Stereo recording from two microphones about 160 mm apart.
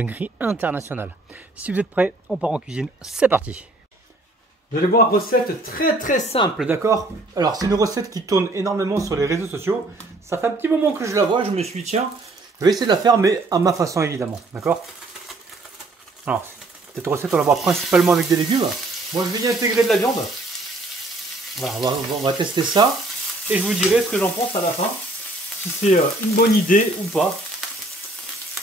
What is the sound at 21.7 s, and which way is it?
Speech, 25° right (ahead or behind).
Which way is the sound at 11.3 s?
40° right (ahead or behind).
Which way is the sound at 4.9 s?
70° left (ahead or behind).